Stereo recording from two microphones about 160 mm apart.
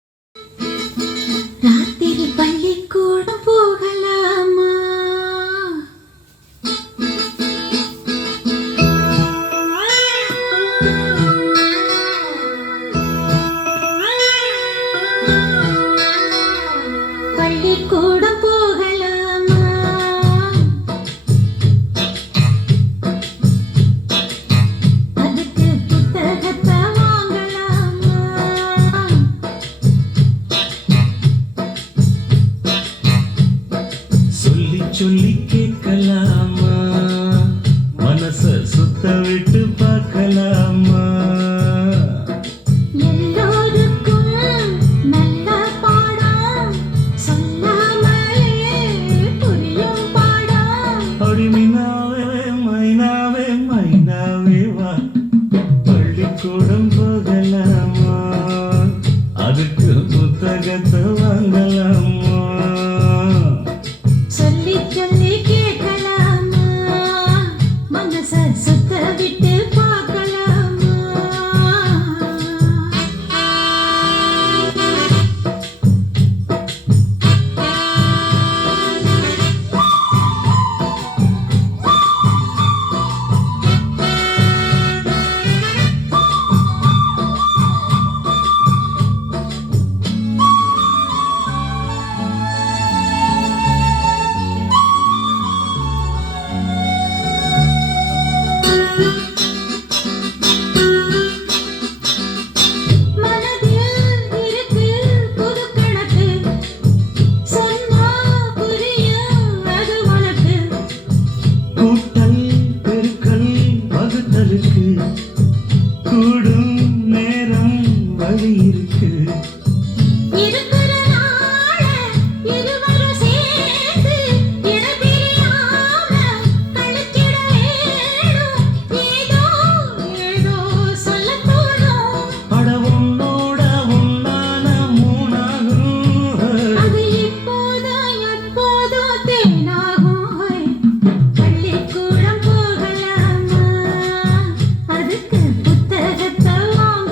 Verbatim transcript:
ராத்திரி பள்ளிக்கூடம் போகலாமா? பள்ளிக்கூடம் போகலாமா? அதுக்கு புத்தகத்தை வாங்கலாமா? சொல்லி சொல்லி கேட்கலாமா? மனச சுத்த விட்டு பார்க்கலாமா? மைனாவே மைனாவே வா, பள்ளிக்கூடம் போகலாமா? அதுக்கு புத்தகத்தை வாங்கலாமா? சொல்லி சொல்லி கேட்கலாமா? மனச சுத்த விட்டு பார்க்கலாமா? கூடும் நேரம் வழி இருக்கு.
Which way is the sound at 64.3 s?
25° right (ahead or behind).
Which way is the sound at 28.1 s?
30° right (ahead or behind).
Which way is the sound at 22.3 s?
25° right (ahead or behind).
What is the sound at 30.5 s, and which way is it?
Music, 25° right (ahead or behind).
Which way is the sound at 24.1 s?
25° right (ahead or behind).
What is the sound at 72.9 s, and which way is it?
Saxophone, 25° right (ahead or behind).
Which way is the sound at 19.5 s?
25° right (ahead or behind).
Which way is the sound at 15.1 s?
25° right (ahead or behind).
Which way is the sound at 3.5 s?
25° right (ahead or behind).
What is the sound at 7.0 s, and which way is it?
Music, 25° right (ahead or behind).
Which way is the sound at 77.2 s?
25° right (ahead or behind).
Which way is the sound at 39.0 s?
25° right (ahead or behind).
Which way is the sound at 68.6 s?
25° right (ahead or behind).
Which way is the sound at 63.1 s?
25° right (ahead or behind).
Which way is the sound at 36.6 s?
25° right (ahead or behind).